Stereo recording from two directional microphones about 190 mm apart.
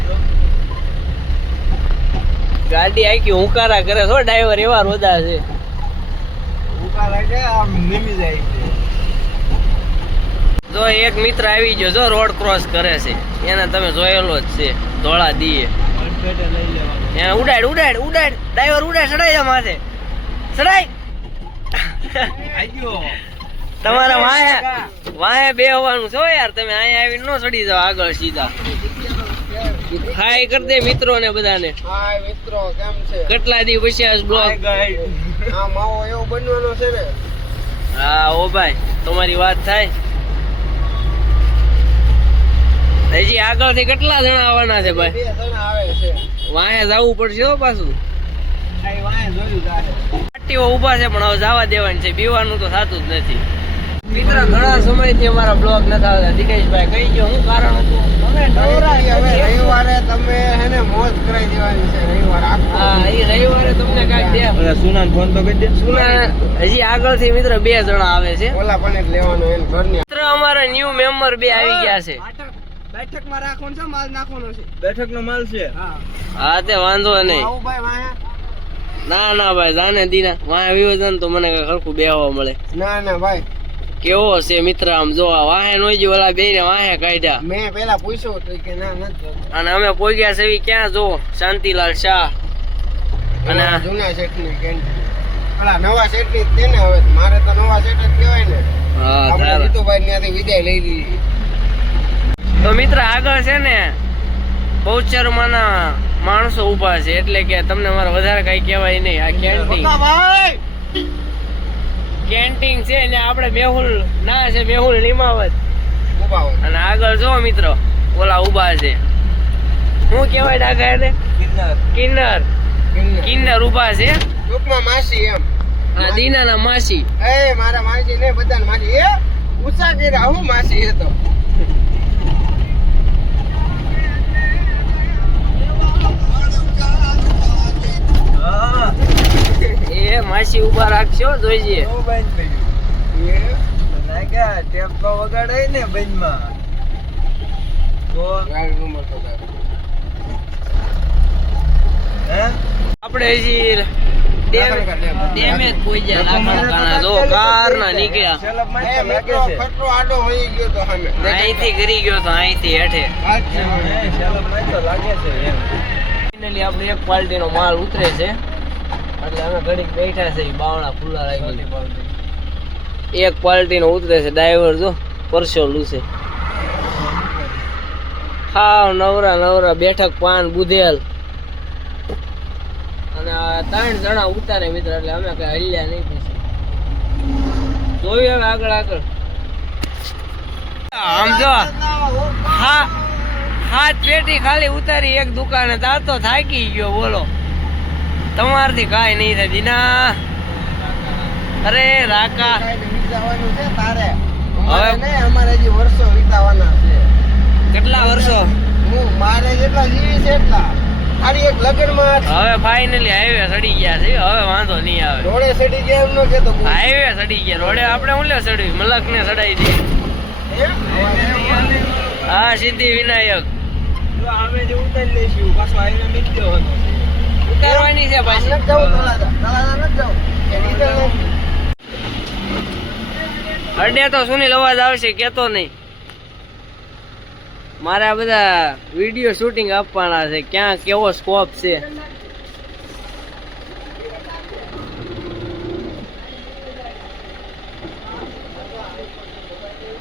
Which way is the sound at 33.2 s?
55° right (ahead or behind).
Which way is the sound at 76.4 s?
25° right (ahead or behind).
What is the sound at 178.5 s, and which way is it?
Speech, 5° left (ahead or behind).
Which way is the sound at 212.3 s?
10° right (ahead or behind).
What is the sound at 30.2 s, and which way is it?
Speech, 60° right (ahead or behind).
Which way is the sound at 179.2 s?
20° left (ahead or behind).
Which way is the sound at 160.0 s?
50° right (ahead or behind).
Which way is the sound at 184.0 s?
5° left (ahead or behind).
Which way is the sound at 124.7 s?
55° right (ahead or behind).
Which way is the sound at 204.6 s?
Centre (ahead or behind).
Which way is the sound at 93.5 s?
10° right (ahead or behind).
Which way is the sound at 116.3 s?
10° right (ahead or behind).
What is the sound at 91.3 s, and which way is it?
Speech, 5° right (ahead or behind).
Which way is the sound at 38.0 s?
20° right (ahead or behind).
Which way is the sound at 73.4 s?
20° right (ahead or behind).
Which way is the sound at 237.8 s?
5° right (ahead or behind).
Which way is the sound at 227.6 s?
30° left (ahead or behind).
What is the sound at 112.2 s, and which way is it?
Speech, 35° left (ahead or behind).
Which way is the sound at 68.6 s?
65° left (ahead or behind).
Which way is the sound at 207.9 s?
35° left (ahead or behind).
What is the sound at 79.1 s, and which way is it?
Speech, 40° right (ahead or behind).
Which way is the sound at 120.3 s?
15° left (ahead or behind).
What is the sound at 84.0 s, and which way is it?
Speech, 45° right (ahead or behind).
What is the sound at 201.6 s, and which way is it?
Speech, 5° left (ahead or behind).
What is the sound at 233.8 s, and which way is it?
Speech, centre (ahead or behind).